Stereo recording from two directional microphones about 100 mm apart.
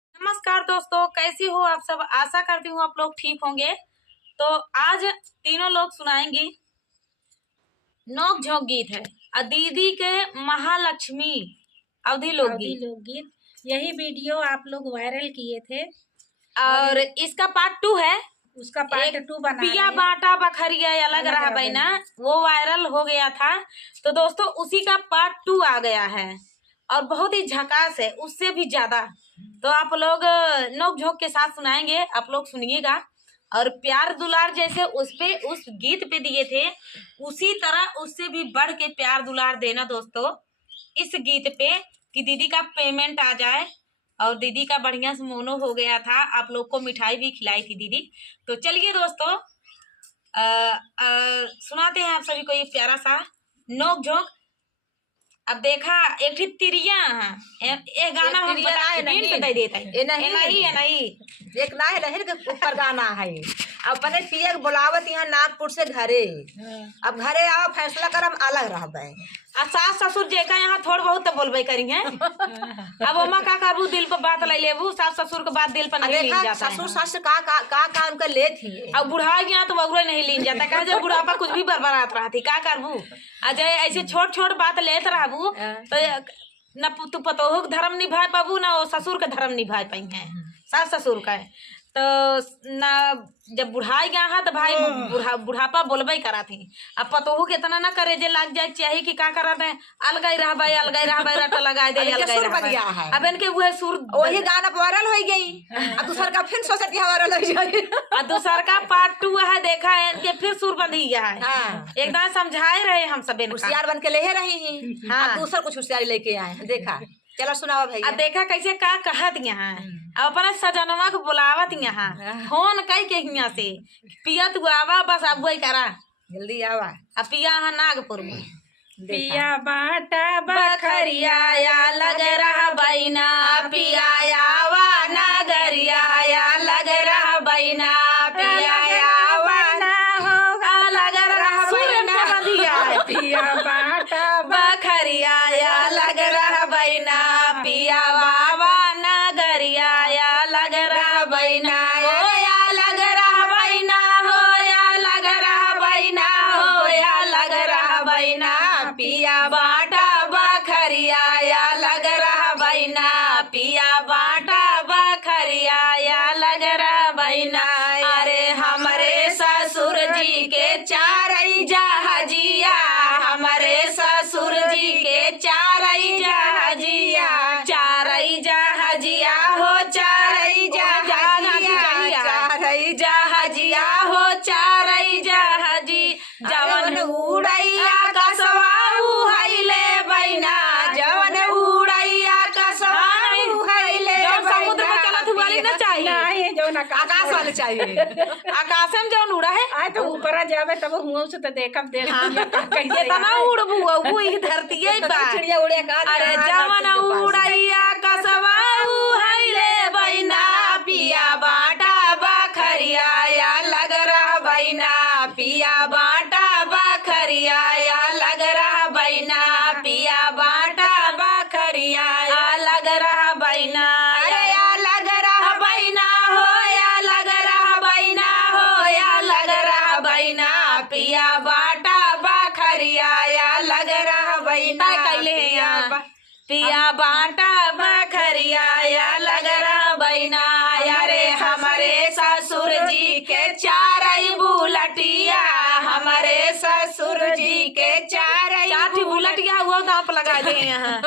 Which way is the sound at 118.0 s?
15° left (ahead or behind).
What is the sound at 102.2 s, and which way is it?
Speech, 55° right (ahead or behind).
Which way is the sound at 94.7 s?
50° right (ahead or behind).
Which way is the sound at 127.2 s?
15° left (ahead or behind).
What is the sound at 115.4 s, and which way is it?
Music, 45° right (ahead or behind).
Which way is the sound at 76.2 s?
40° right (ahead or behind).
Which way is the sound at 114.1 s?
45° right (ahead or behind).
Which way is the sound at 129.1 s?
15° right (ahead or behind).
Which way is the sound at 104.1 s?
50° right (ahead or behind).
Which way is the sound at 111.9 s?
15° left (ahead or behind).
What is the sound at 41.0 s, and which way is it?
Speech, 15° left (ahead or behind).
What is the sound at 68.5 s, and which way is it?
Speech, 35° right (ahead or behind).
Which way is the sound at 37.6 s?
55° left (ahead or behind).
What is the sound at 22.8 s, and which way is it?
Speech, 15° left (ahead or behind).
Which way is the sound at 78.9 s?
10° left (ahead or behind).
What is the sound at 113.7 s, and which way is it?
Speech, 45° right (ahead or behind).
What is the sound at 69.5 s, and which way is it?
A woman's voice, 25° left (ahead or behind).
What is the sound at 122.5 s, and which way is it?
A woman's voice, 15° left (ahead or behind).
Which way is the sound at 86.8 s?
10° left (ahead or behind).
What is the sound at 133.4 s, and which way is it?
Music, 45° right (ahead or behind).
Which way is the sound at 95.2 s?
15° left (ahead or behind).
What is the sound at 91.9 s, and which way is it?
A woman's voice, 10° left (ahead or behind).